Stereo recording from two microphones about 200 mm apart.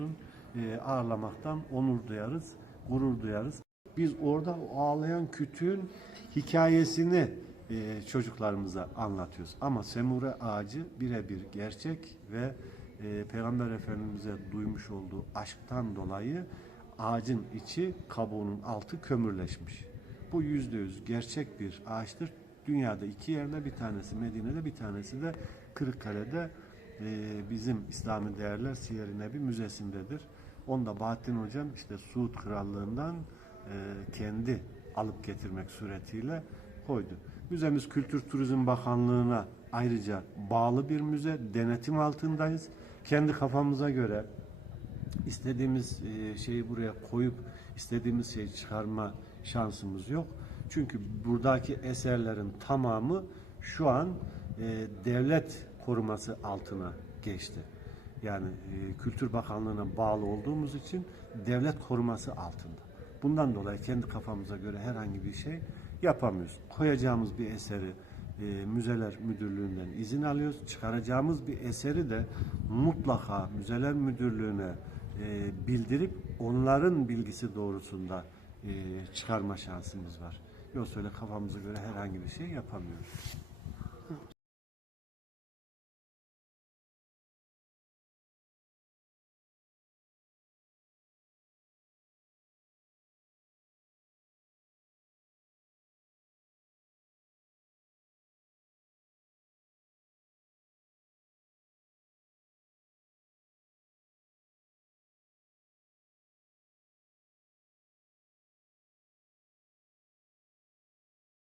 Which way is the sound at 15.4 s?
10° left (ahead or behind).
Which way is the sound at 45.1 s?
15° left (ahead or behind).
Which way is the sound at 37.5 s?
10° left (ahead or behind).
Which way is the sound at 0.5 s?
10° left (ahead or behind).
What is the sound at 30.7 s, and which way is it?
A man's voice, 10° left (ahead or behind).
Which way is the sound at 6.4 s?
20° left (ahead or behind).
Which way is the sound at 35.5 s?
5° left (ahead or behind).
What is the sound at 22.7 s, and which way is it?
A man's voice, 15° left (ahead or behind).